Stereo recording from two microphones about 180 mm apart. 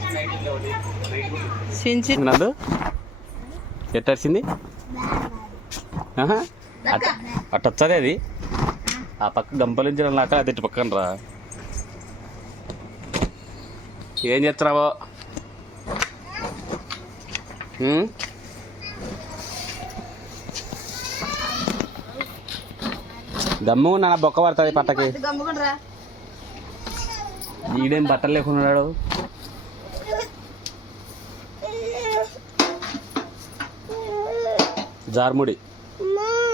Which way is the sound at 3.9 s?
Centre (ahead or behind).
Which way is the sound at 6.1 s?
15° right (ahead or behind).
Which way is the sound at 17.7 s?
15° right (ahead or behind).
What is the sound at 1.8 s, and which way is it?
Speech, 10° right (ahead or behind).